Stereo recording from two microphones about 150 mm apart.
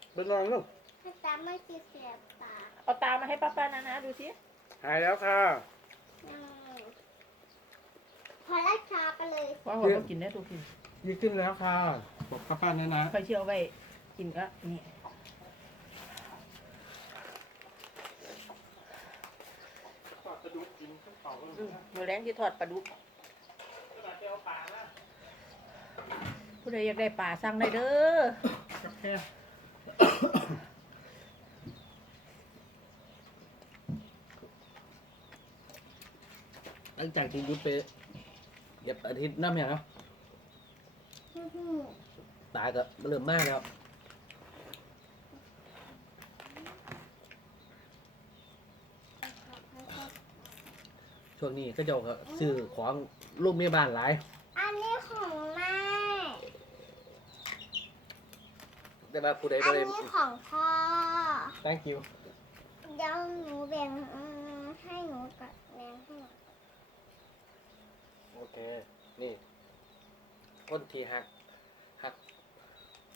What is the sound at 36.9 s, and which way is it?
Speech, 45° left (ahead or behind).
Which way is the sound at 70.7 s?
30° left (ahead or behind).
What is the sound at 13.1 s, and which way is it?
Speech, 5° right (ahead or behind).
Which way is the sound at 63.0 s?
10° left (ahead or behind).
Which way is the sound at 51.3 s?
30° left (ahead or behind).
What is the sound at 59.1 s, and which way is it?
Speech, 25° left (ahead or behind).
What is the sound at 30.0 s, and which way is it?
Cough, 50° left (ahead or behind).